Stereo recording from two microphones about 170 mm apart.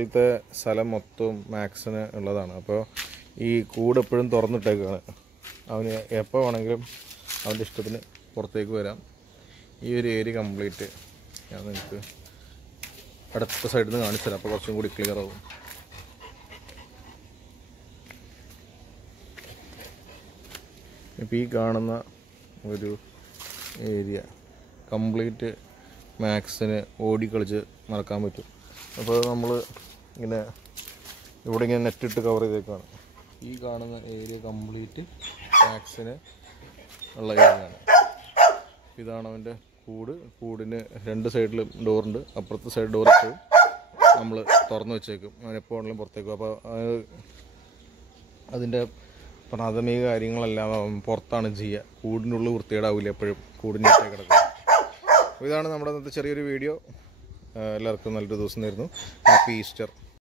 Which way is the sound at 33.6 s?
35° left (ahead or behind).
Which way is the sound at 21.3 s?
10° left (ahead or behind).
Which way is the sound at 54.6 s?
45° left (ahead or behind).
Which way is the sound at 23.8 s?
25° left (ahead or behind).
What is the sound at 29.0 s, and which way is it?
Speech, 10° left (ahead or behind).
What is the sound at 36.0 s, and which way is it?
Speech, 20° left (ahead or behind).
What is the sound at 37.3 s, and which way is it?
Dog, 50° left (ahead or behind).